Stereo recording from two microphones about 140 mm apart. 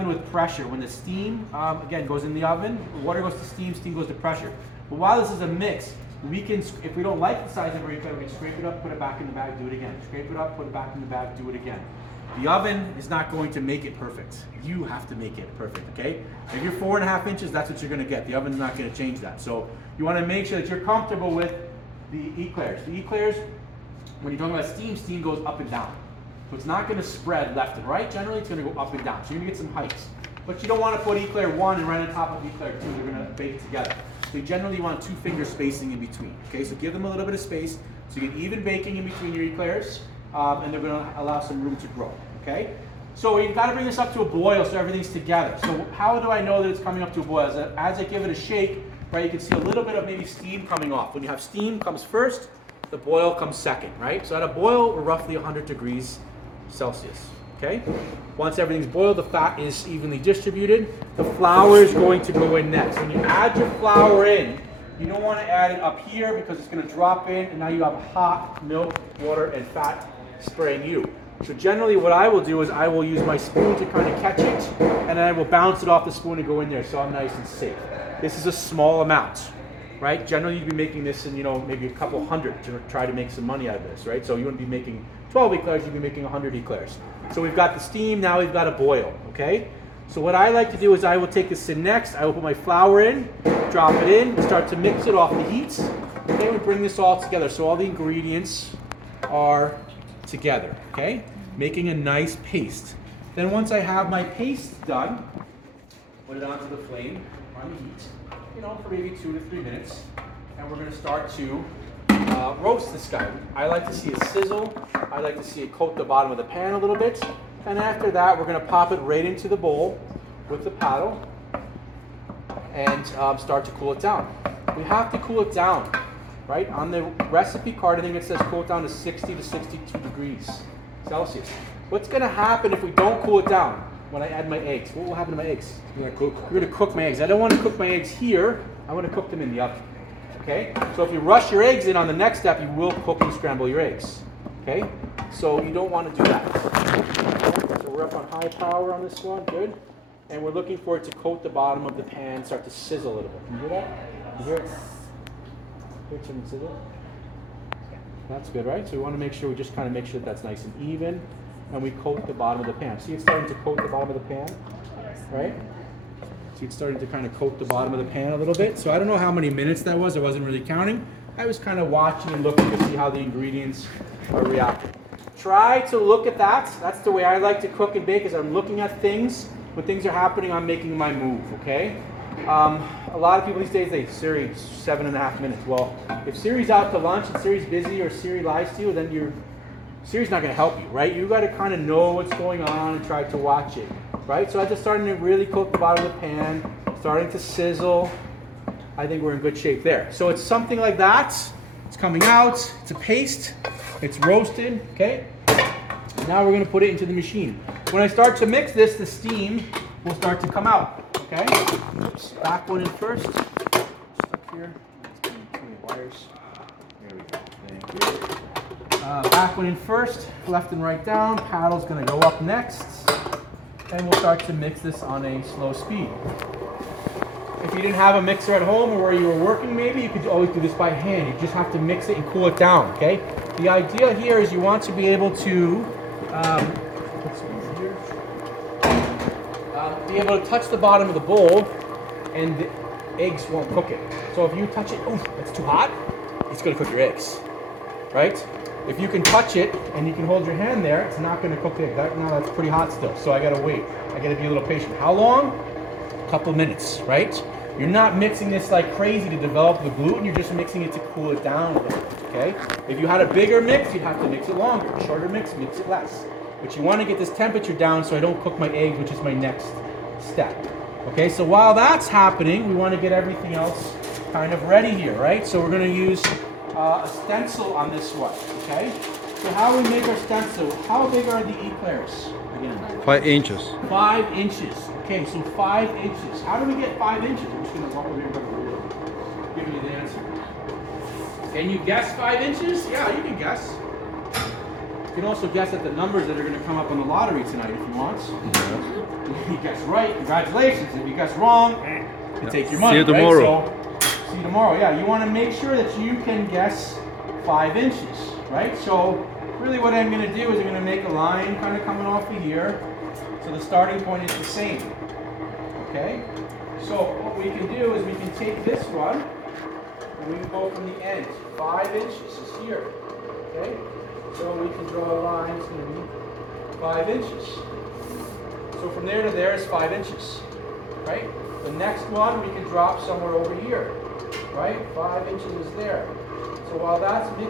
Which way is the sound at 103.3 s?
40° right (ahead or behind).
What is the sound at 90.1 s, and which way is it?
Speech, 15° right (ahead or behind).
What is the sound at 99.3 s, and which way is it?
Speech, 50° right (ahead or behind).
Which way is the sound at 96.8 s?
35° right (ahead or behind).